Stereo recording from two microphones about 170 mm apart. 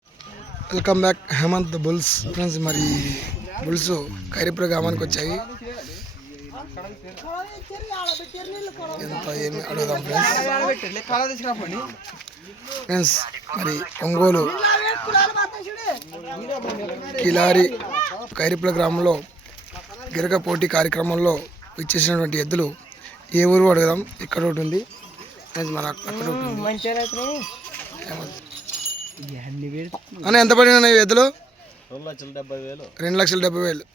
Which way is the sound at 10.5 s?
50° left (ahead or behind).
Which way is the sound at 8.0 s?
40° left (ahead or behind).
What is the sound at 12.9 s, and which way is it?
Speech, 10° left (ahead or behind).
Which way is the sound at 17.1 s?
10° left (ahead or behind).